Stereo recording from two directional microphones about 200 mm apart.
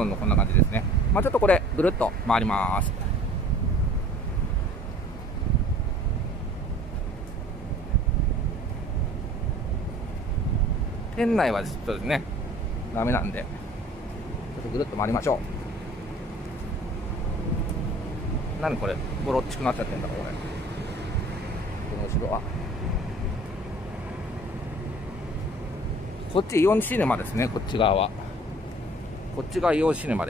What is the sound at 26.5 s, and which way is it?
Speech, 10° left (ahead or behind).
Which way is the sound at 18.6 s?
Centre (ahead or behind).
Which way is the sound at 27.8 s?
30° left (ahead or behind).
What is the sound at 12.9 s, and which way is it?
Speech, 10° left (ahead or behind).